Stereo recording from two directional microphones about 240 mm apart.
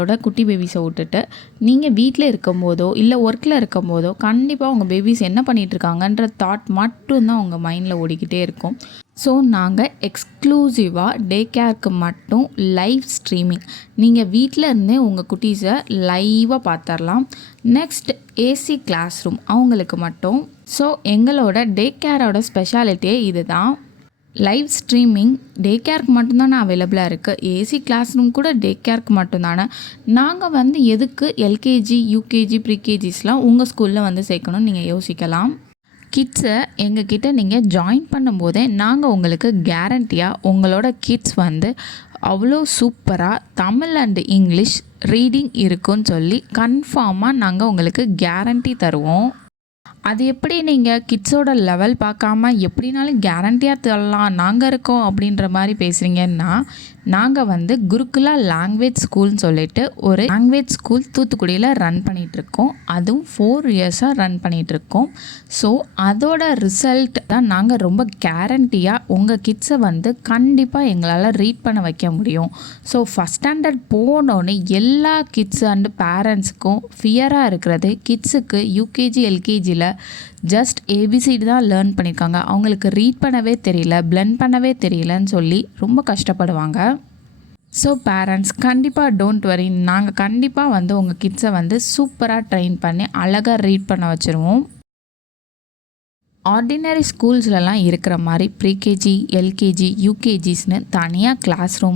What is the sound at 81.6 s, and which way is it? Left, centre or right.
Speech, left.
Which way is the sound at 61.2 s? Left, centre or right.
Left.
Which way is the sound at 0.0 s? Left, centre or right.
Left.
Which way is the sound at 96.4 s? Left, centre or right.
Left.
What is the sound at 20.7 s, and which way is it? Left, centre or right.
A woman's voice, left.